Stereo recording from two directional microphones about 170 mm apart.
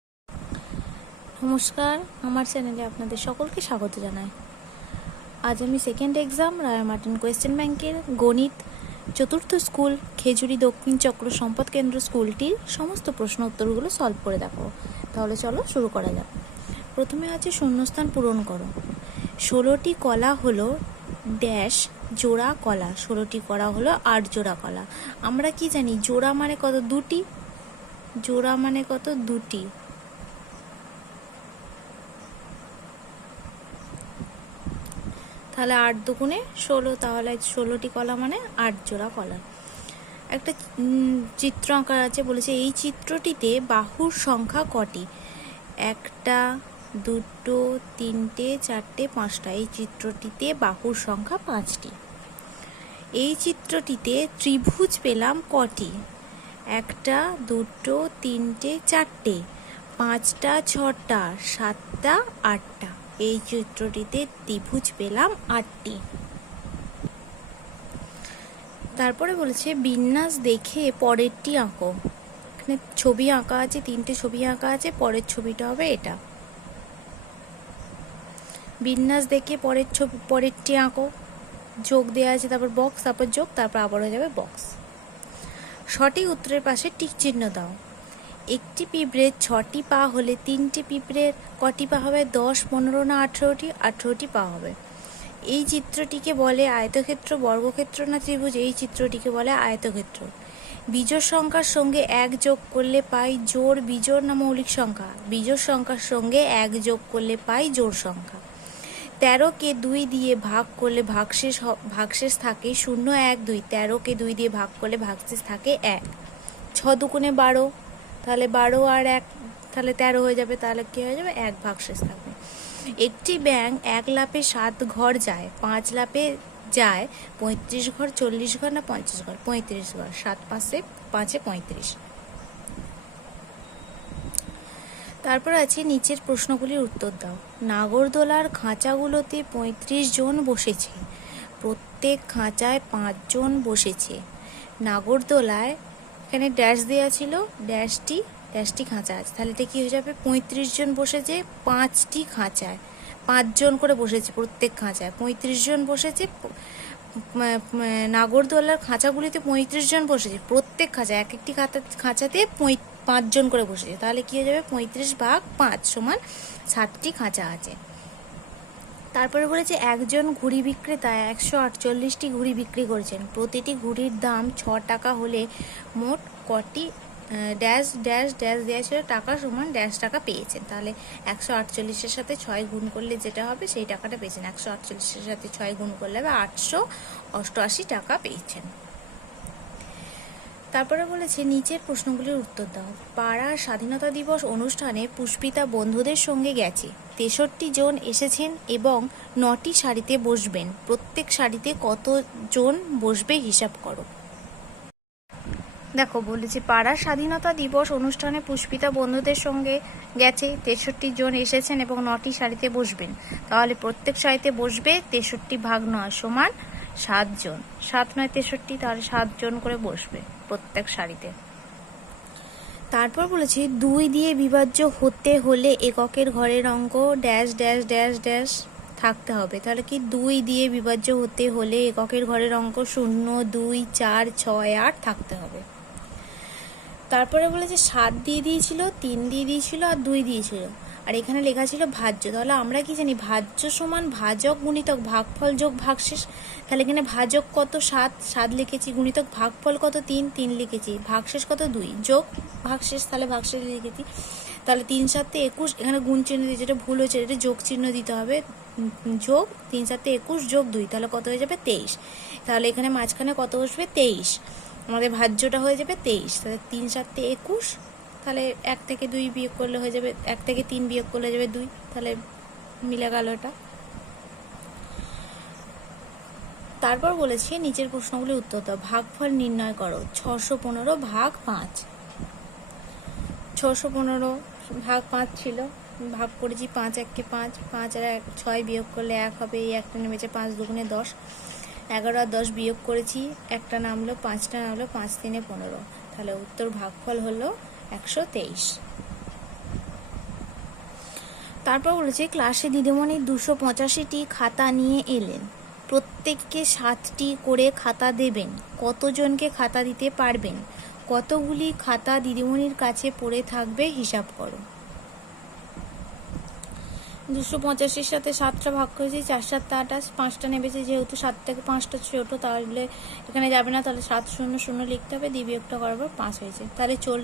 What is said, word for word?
নমস্কার, আমার চ্যানেলে আপনাদের সকলকে স্বাগত জানাই। আজ আমি সেকেন্ড এক্সাম রায় মার্টিন কোয়েশ্চেন ব্যাংকের গণিত চতুর্থ স্কুল খেজুরি দক্ষিণ চক্র সম্পদ কেন্দ্র স্কুলটির সমস্ত প্রশ্ন উত্তরগুলো সলভ করে দেখাবো। তাহলে চলো শুরু করা যাক। প্রথমে আছে শূন্যস্থান পূরণ করো। ষোলোটি কলা হলো ড্যাশ জোড়া কলা। ষোলোটি কলা হলো আট জোড়া কলা। আমরা কি জানি জোড়া মানে কত? দুটি। জোড়া মানে কত? দুটি। তাহলে আট দুগুণে ষোলো, তাহলে ষোলোটি কলা মানে আট জোড়া কলা। একটা চিত্র আঁকা আছে, বলেছে এই চিত্রটিতে বাহুর সংখ্যা কটি? একটা, দুটো, তিনটে, চারটে, পাঁচটা। এই চিত্রটিতে বাহুর সংখ্যা পাঁচটি। এই চিত্রটিতে ত্রিভুজ পেলাম কটি? একটা, দুটো, তিনটে, চারটে, পাঁচটা, ছটা, সাতটা, আটটা। এই চিত্রটিতে ত্রিভুজ পেলাম আটটি। তারপরে বলেছে বিন্যাস দেখে পরেরটি আঁকো। এখানে ছবি আঁকা আছে, তিনটে ছবি আঁকা আছে, পরের ছবিটা হবে এটা। বিন্যাস দেখে পরের ছবি পরেরটি আঁকো। যোগ দেওয়া আছে, তারপর বক্স, তারপর যোগ, তারপর আবার হয়ে যাবে বক্স। সঠিক উত্তরের পাশে টিক চিহ্ন দাও। একটি পিঁপড়ের ছটি পা হলে তিনটি পিঁপড়ের কটি পা হবে? দশ, পনেরো না আঠেরোটি? আঠেরোটি পা হবে। এই চিত্রটিকে বলে আয়তক্ষেত্র, বর্গক্ষেত্র না ত্রিভুজ? এই চিত্রটিকে বলে আয়তক্ষেত্র। বিজোড় সংখ্যার সঙ্গে এক যোগ করলে পাই জোড় বিজোড় না মৌলিক সংখ্যা? বিজোড় সংখ্যার সঙ্গে এক যোগ করলে পাই জোড় সংখ্যা। তেরোকে দুই দিয়ে ভাগ করলে ভাগশেষ ভাগশেষ থাকে শূন্য, এক, দুই। তেরোকে দুই দিয়ে ভাগ করলে ভাগশেষ থাকে এক। ছ দুগুণে বারো, তাহলে বারো আর এক, তাহলে তেরো হয়ে যাবে। তাহলে কি হয়ে যাবে? এক ভাগশেষ থাকবে। একটি ব্যাঙ এক লাফে সাত ঘর যায়, পাঁচ লাফে যায় পঁয়ত্রিশ ঘর, চল্লিশ ঘর না পঞ্চাশ ঘর? পঁয়ত্রিশ ঘর। সাত পাঁচে পাঁচে পঁয়ত্রিশ। তারপর আছে নিচের প্রশ্নগুলির উত্তর দাও। নাগরদোলার খাঁচাগুলোতে পঁয়ত্রিশ জন বসেছে, প্রত্যেক খাঁচায় পাঁচজন বসেছে। নাগরদোলায় এখানে ড্যাশ দেওয়া ছিল, ড্যাশটি ড্যাশটি খাঁচা আছে, তাহলে এটা কি হয়ে যাবে? পঁয়ত্রিশ জন বসেছে পাঁচটি খাঁচায়, পাঁচজন করে বসেছে প্রত্যেক খাঁচায়। পঁয়ত্রিশ জন বসেছে নাগরদোলার খাঁচাগুলিতে, পঁয়ত্রিশ জন বসেছে প্রত্যেক খাঁচা, এক একটি খাঁচাতে পাঁচজন করে বসেছে। তাহলে কি হয়ে যাবে? পঁয়ত্রিশ ভাগ পাঁচ সমান সাতটি খাঁচা আছে। তারপরে বলেছে একজন ঘুড়ি বিক্রেতা একশো আটচল্লিশটি ঘুড়ি বিক্রি করেছেন, প্রতিটি ঘুড়ির দাম ছ টাকা হলে মোট কটি ড্যাশ ড্যাশ ড্যাশ দেওয়া ছিল টাকা সমান ড্যাশ টাকা পেয়েছেন। তাহলে একশো আটচল্লিশের সাথে ছয় গুণ করলে যেটা হবে সেই টাকাটা পেয়েছেন। একশো আটচল্লিশের সাথে ছয় গুণ করলে হবে আটশো অষ্টআশি টাকা পেয়েছেন। তারপরে বলেছে নিচের প্রশ্নগুলির উত্তর দাও। পাড়ার স্বাধীনতা দিবস অনুষ্ঠানে পুষ্পিতা বন্ধুদের সঙ্গে গেছে, তেষট্টি জন এসেছেন এবং নটি সারিতে বসবেন, প্রত্যেক সারিতে কতজন বসবে হিসাব করো। দেখো বলেছে পাড়ার স্বাধীনতা দিবস অনুষ্ঠানে পুষ্পিতা বন্ধুদের সঙ্গে গেছে, তেষট্টি জন এসেছেন এবং নটি সারিতে বসবেন, তাহলে প্রত্যেক সারিতে বসবে তেষট্টি ভাগ নয় সমান সাতজন, সাত নয় তেষট্টি, তাহলে সাতজন করে বসবে প্রত্যেক সারিতে। তারপর বলেছে দুই দিয়ে বিভাজ্য হতে হলে এককের ঘরের অঙ্ক ড্যাশ ড্যাশ ড্যাশ ড্যাশ থাকতে হবে। তাহলে কি দুই দিয়ে বিভাজ্য হতে হলে এককের ঘরের অঙ্ক শূন্য, দুই, চার, ছয়, আট থাকতে হবে। তারপরে বলেছে সাত দিয়ে দিয়েছিল, তিন দিয়ে দিয়েছিল আর দুই দিয়েছিল, আর এখানে লেখা ছিল ভাজ্য। তাহলে আমরা কি জানি ভাজ্য সমান ভাজক গুণিতক ভাগফল যোগ ভাগশেষ। তাহলে এখানে ভাজক কত সাত, সাত লিখেছি, গুণিতক ভাগফল কত তিন, তিন লিখেছি, ভাগশেষ কত দুই, যোগ ভাগশেষ, তাহলে ভাগশেষ লিখেছি। তাহলে তিন সাতে একুশ, এখানে গুণ চিহ্ন দিয়ে যেটা ভুল হয়েছে এটা যোগ চিহ্ন দিতে হবে, যোগ তিন সাতে একুশ যোগ দুই, তাহলে কত হয়ে যাবে তেইশ। তাহলে এখানে মাঝখানে কত বসবে তেইশ, আমাদের ভাজ্যটা হয়ে যাবে তেইশ। তাহলে তিন সাতে একুশ, তাহলে এক থেকে দুই বিয়োগ করলে হয়ে যাবে, এক থেকে তিন বিয়োগ করলে হয়ে যাবে দুই, তাহলে মিলে গেল এটা। তারপর বলেছে নিচের প্রশ্নগুলি উত্তর দাও। ভাগফল নির্ণয় করো। ছশো পনেরো ভাগ পাঁচ, ছশো পনেরো ভাগ পাঁচ ছিল, ভাগ করেছি পাঁচ এককে পাঁচ, পাঁচ আর এক ছয় বিয়োগ করলে এক হবে, এই একটা নেমেছে, পাঁচ দুগুণে দশ, এগারো আর দশ বিয়োগ করেছি, একটা নামলো, পাঁচটা নামলো, পাঁচ তিনে পনেরো, তাহলে উত্তর ভাগফল হলো একশো তেইশ। তারপর বলেছে ক্লাসে দিদিমণি দুশো পঁচাশিটি খাতা নিয়ে এলেন, প্রত্যেককে সাতটি করে খাতা দেবেন, কতজনকে খাতা দিতে পারবেন, কতগুলি খাতা দিদিমণির কাছে পড়ে থাকবে হিসাব করো। দুশো পঁচাশির সাথে সাতটা ভাগ করেছি, চার সাতটা আঠাশ, পাঁচটা নেমেছে, যেহেতু সাত থেকে পাঁচটা ছোটো তাহলে এখানে যাবে না, তাহলে সাত শূন্য শূন্য লিখতে হবে, দ্বিবিয়োগটা করার পর পাঁচ হয়েছে, তাহলে চল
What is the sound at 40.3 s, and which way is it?
Speech, 50° right (ahead or behind).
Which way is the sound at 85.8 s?
65° right (ahead or behind).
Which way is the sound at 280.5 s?
40° right (ahead or behind).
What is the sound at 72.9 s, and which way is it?
Speech, 55° right (ahead or behind).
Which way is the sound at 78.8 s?
60° right (ahead or behind).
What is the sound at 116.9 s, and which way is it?
Speech, 45° right (ahead or behind).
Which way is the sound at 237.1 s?
40° right (ahead or behind).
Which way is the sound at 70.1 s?
55° right (ahead or behind).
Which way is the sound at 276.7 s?
30° right (ahead or behind).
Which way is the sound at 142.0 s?
55° right (ahead or behind).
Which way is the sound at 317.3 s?
35° right (ahead or behind).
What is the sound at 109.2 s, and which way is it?
Speech, 60° right (ahead or behind).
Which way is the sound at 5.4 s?
30° right (ahead or behind).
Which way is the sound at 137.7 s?
60° right (ahead or behind).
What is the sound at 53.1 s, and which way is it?
A woman's voice, 50° right (ahead or behind).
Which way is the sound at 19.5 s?
45° right (ahead or behind).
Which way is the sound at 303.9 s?
45° right (ahead or behind).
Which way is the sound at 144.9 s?
55° right (ahead or behind).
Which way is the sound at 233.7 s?
45° right (ahead or behind).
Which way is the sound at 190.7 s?
60° right (ahead or behind).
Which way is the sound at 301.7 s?
45° right (ahead or behind).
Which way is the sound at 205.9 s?
15° right (ahead or behind).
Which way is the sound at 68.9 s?
60° right (ahead or behind).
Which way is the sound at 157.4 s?
60° right (ahead or behind).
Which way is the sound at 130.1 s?
60° right (ahead or behind).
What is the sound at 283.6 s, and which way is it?
Speech, 45° right (ahead or behind).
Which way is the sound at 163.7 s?
45° right (ahead or behind).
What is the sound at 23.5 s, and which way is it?
Speech, 45° right (ahead or behind).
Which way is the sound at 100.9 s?
60° right (ahead or behind).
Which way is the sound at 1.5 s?
35° right (ahead or behind).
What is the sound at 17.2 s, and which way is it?
Speech, 40° right (ahead or behind).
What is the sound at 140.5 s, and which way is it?
A woman's voice, 60° right (ahead or behind).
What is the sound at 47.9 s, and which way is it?
A woman's voice, 50° right (ahead or behind).